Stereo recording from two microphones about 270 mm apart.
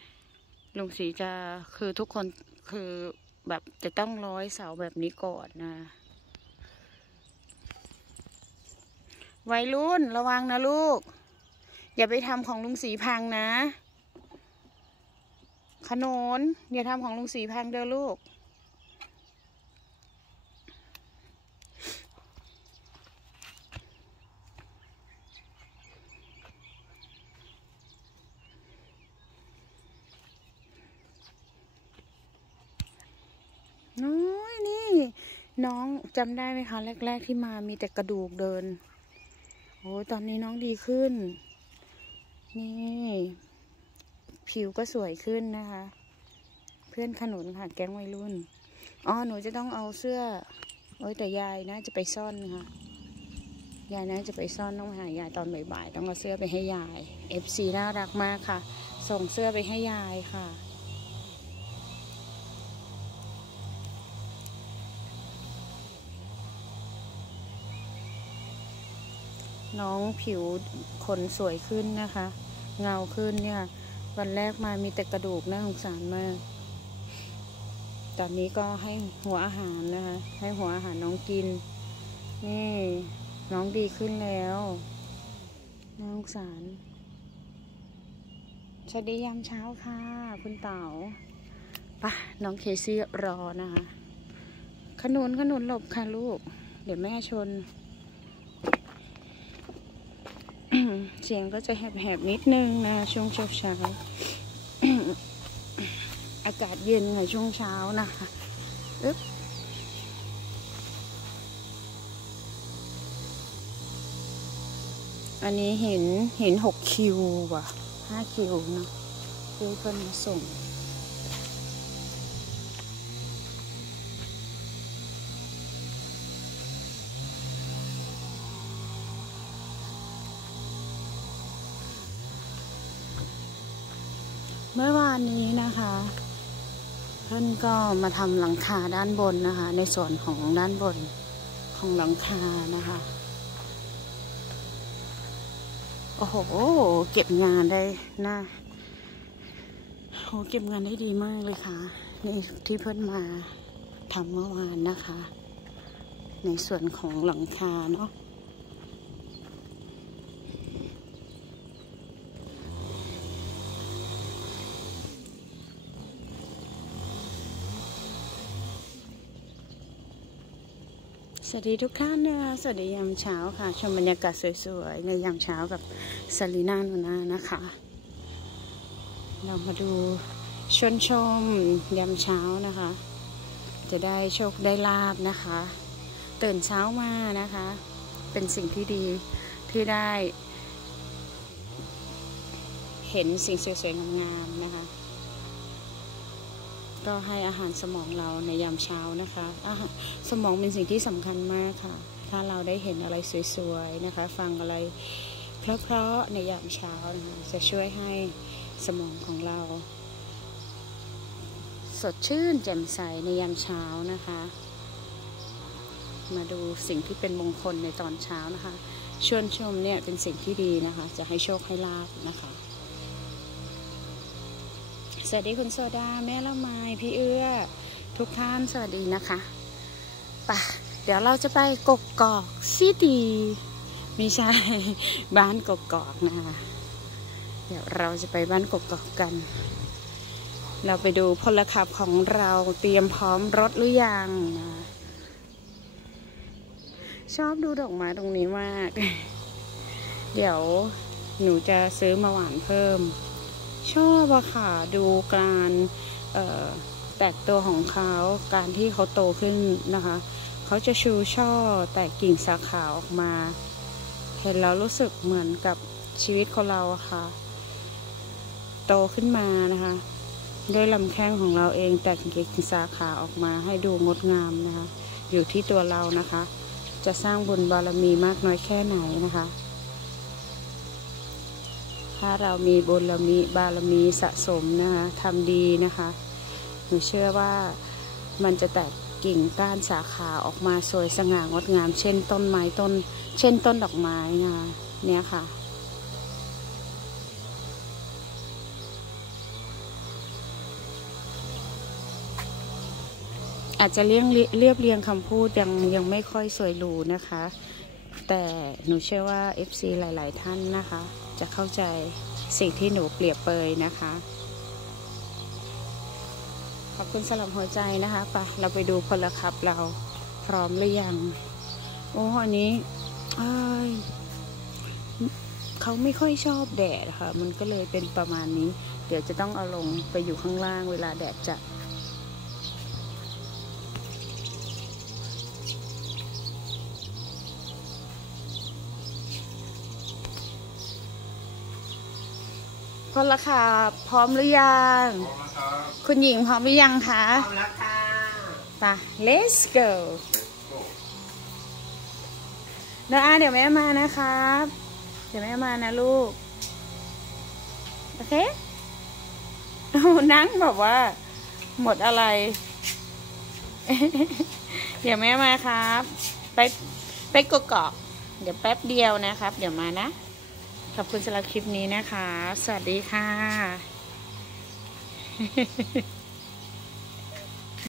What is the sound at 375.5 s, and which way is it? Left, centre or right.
Speech, centre.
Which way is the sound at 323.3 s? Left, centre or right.
Centre.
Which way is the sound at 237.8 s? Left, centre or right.
Centre.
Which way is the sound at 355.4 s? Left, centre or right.
Centre.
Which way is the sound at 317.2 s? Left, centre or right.
Centre.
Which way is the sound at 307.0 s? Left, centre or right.
Centre.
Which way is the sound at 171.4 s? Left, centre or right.
Left.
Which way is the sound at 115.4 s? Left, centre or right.
Centre.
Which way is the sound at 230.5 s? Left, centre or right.
Centre.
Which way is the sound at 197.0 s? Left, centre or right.
Left.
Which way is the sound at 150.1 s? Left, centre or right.
Left.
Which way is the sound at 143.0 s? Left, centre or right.
Right.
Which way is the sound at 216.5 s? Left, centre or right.
Centre.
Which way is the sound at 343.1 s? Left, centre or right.
Centre.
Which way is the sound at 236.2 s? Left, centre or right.
Centre.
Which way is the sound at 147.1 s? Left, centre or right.
Centre.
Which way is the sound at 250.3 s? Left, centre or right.
Centre.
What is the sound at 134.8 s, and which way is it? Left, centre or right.
Speech, centre.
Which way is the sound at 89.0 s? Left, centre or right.
Centre.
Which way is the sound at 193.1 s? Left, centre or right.
Left.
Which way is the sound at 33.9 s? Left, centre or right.
Centre.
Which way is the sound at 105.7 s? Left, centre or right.
Centre.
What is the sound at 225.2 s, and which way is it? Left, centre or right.
Speech, left.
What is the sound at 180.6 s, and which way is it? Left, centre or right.
Speech, left.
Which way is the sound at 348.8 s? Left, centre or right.
Centre.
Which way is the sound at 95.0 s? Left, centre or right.
Centre.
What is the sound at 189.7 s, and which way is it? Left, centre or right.
Speech, centre.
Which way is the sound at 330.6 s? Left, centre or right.
Centre.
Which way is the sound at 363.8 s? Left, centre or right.
Centre.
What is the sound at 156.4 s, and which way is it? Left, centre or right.
Speech, centre.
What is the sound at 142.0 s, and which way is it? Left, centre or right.
Speech, centre.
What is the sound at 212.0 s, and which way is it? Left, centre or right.
Speech, centre.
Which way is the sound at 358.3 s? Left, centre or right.
Centre.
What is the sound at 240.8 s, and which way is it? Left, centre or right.
Speech, centre.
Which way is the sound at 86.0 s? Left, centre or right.
Centre.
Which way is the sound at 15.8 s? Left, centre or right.
Centre.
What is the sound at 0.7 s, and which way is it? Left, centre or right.
Speech, centre.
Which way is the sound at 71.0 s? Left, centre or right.
Centre.